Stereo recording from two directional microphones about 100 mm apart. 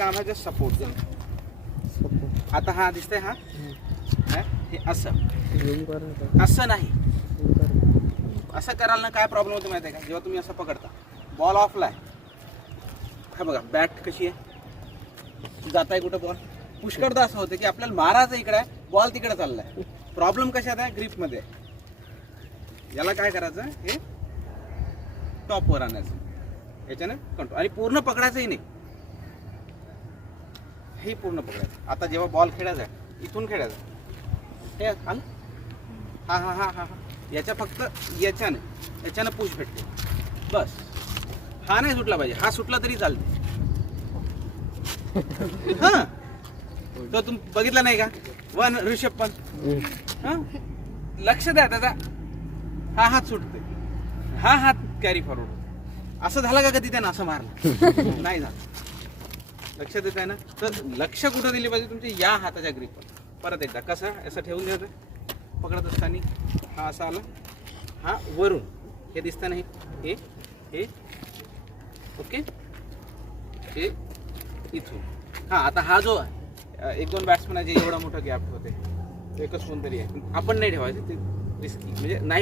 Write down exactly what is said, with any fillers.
काम आहे just support. आता हा दिसतंय हा हे असं असं नाही असं करायला ना काय प्रॉब्लेम होतो माहिती आहे का. जेव्हा तुम्ही असं पकडता बॉल ऑफला आहे हा बघा बॅट कशी आहे जाताय कुठं बॉल पुष्कळदा असं होतं की आपल्याला मारायचं इकडे आहे बॉल तिकडे चाललाय. प्रॉब्लेम कशात आहे ग्रिपमध्ये. याला काय करायचं हे टॉपवर आणायचं याच्यानं कंट्रोल आणि पूर्ण पकडायचंही नाही हे पूर्ण पकडायचं. आता जेव्हा बॉल खेळायचा आहे इथून खेळायचं हे आलं हा हा हा हा याच्या फक्त याच्यानं याच्यानं पुश भेटते बस. हा नाही सुटला पाहिजे हा सुटला तरी चालते. हा तो तुम्ही बघितला नाही का वन ऋषभ पण हा लक्ष द्या त्याचा हा हात सुटते हा हात कॅरी फॉरवर्ड होतो. असं झालं का कधी त्यानं असं मारलं नाही झालं. लक्ष देत आहे ना. तर लक्ष कुठं दिले पाहिजे तुमच्या या हाताच्या ग्रीपवर. परत एकदा कसं असं ठेवून द्यायचं पकडत असताना हा असा आला हा वरून हे दिसतं नाही हे हे ओके हे इथून हा. आता हा जो एक दोन बॅट्समॅन जे एवढा मोठा गॅप होते एकच कोणतरी आहे आपण नाही ठेवायचं ते रिस्की म्हणजे नाही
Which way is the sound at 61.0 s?
30° left (ahead or behind).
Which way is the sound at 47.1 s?
30° left (ahead or behind).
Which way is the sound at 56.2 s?
30° left (ahead or behind).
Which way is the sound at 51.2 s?
25° left (ahead or behind).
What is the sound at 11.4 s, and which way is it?
Speech, 25° left (ahead or behind).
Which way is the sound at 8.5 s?
30° left (ahead or behind).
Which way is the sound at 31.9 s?
30° left (ahead or behind).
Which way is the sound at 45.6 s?
25° left (ahead or behind).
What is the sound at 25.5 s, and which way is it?
Speech, 30° left (ahead or behind).